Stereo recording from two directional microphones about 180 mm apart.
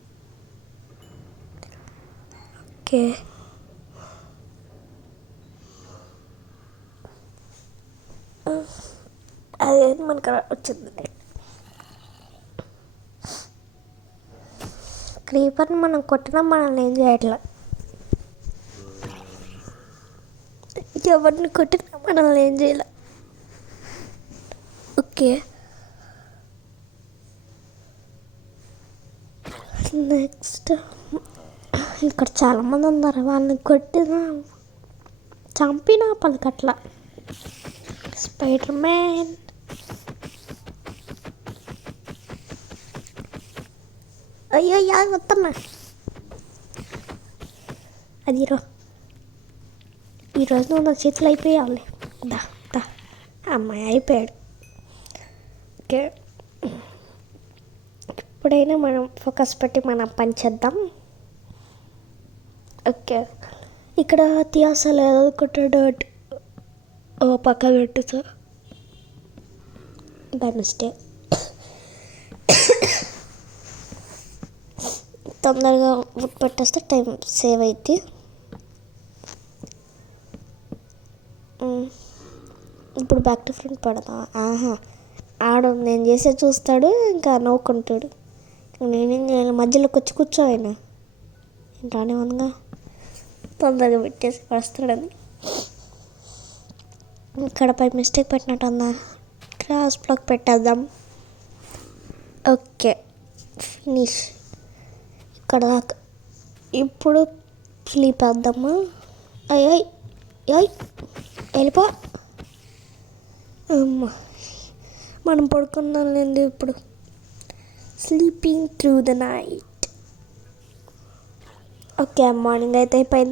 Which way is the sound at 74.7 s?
30° right (ahead or behind).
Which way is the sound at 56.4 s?
25° right (ahead or behind).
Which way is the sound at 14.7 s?
15° right (ahead or behind).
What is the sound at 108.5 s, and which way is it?
A woman's voice, 30° right (ahead or behind).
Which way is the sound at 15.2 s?
25° right (ahead or behind).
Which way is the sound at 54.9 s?
40° right (ahead or behind).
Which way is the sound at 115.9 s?
50° right (ahead or behind).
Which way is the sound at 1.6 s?
35° right (ahead or behind).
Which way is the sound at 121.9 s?
40° right (ahead or behind).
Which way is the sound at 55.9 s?
40° right (ahead or behind).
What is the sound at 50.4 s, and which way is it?
A woman's voice, 35° right (ahead or behind).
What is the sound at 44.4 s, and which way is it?
A woman's voice, 45° right (ahead or behind).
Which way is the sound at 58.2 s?
45° right (ahead or behind).